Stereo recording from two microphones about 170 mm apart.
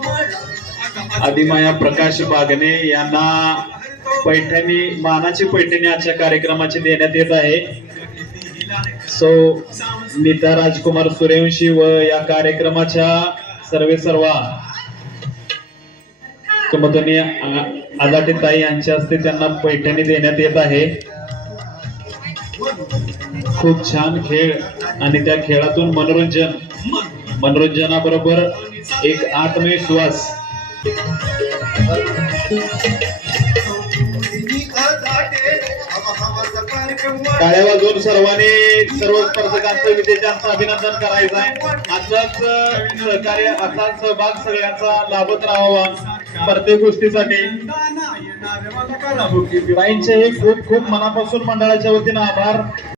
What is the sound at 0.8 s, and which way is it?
A man's voice, 55° left (ahead or behind).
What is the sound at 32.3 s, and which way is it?
Music, 55° left (ahead or behind).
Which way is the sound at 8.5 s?
60° left (ahead or behind).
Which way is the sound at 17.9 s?
55° left (ahead or behind).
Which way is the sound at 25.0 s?
55° left (ahead or behind).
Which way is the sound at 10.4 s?
65° left (ahead or behind).